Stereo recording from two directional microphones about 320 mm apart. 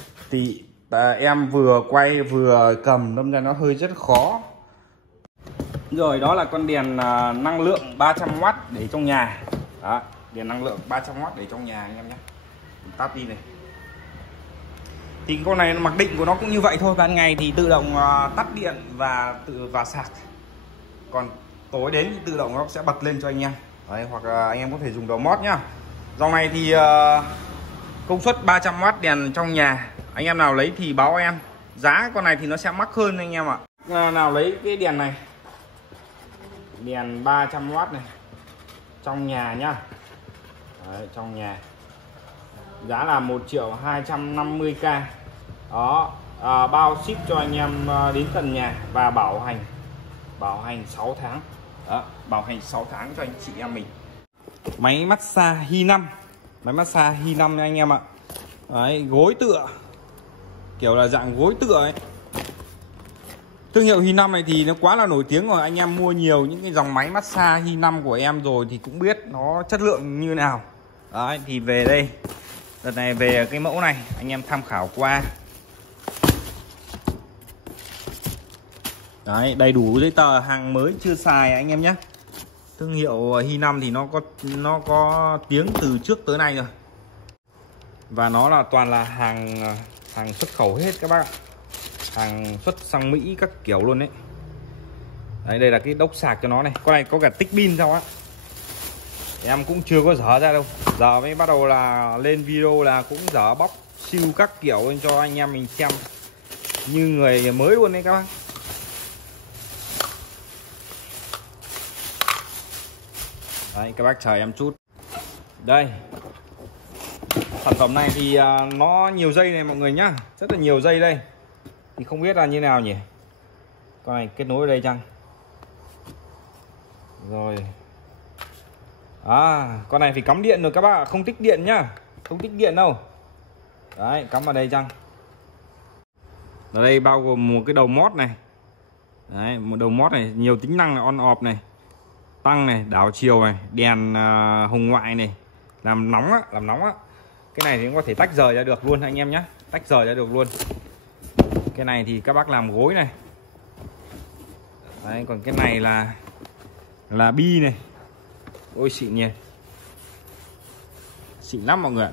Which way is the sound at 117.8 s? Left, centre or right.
Left.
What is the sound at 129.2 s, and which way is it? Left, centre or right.
A man's voice, left.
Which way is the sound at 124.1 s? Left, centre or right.
Left.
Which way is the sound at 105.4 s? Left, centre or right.
Left.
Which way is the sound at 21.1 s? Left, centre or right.
Centre.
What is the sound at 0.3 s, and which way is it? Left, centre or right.
Speech, centre.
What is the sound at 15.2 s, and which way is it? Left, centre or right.
Speech, centre.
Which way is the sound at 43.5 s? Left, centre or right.
Centre.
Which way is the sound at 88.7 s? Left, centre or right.
Left.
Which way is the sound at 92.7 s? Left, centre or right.
Left.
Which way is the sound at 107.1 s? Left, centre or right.
Left.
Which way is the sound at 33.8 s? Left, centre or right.
Centre.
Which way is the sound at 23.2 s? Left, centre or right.
Centre.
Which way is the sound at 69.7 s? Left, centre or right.
Centre.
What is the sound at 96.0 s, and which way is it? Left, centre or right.
Speech, left.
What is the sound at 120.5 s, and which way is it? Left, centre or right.
A man's voice, left.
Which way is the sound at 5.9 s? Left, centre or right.
Centre.